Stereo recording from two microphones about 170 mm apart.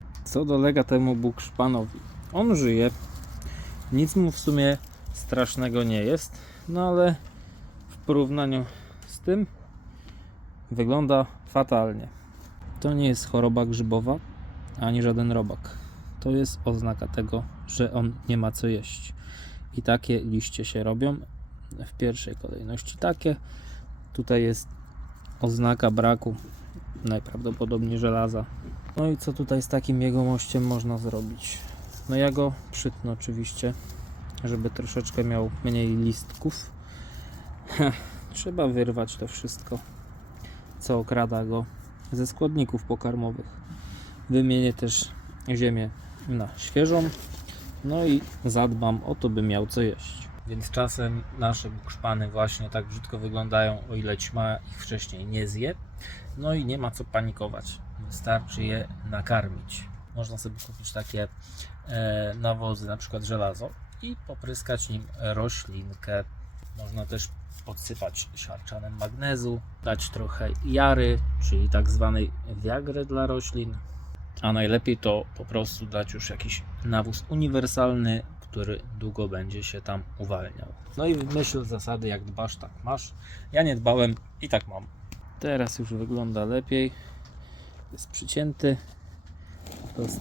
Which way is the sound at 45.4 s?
20° right (ahead or behind).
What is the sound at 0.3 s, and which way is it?
Speech, 15° right (ahead or behind).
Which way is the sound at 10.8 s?
10° right (ahead or behind).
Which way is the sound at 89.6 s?
40° left (ahead or behind).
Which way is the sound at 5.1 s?
5° right (ahead or behind).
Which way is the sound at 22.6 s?
25° right (ahead or behind).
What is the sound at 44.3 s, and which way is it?
Speech, 25° right (ahead or behind).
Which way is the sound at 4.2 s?
20° right (ahead or behind).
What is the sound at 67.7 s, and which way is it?
Speech, 15° right (ahead or behind).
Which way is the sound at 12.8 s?
30° right (ahead or behind).